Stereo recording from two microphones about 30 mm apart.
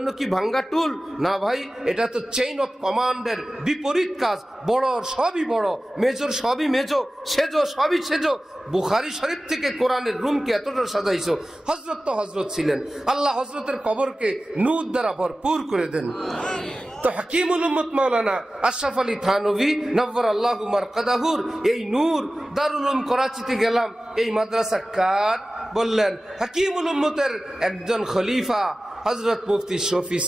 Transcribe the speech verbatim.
কি ভাঙ্গা টুল না ভাই, এটা তো চেইন অফ কমান্ডের বিপরীত কাজ। বড় সবই বড়, মেজর সবই মেজো, সেজো সবই সেজো। বুখারী শরীফ থেকে কোরআনের রুমকে এতটা সাজাইছো। হযরত তো হযরত ছিলেন, আল্লাহ হযরতের কবরকে নূর দ্বারা ভরপুর করে দেন। তো হাকিমুল উম্মত মাওলানা আশরাফ আলী থানভী নব্বরাল্লাহু মারকাদাহুর এই নূর দারুল উলুম করাচিতে গেলাম। এই মাদ্রাসা কার বললেন? হাকিমুল উম্মতের একজন খলিফা হযরত মুফতি শফি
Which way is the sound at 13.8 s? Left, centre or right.
Right.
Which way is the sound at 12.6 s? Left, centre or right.
Centre.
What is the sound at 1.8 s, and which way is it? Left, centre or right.
A man's voice, right.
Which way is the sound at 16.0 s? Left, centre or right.
Centre.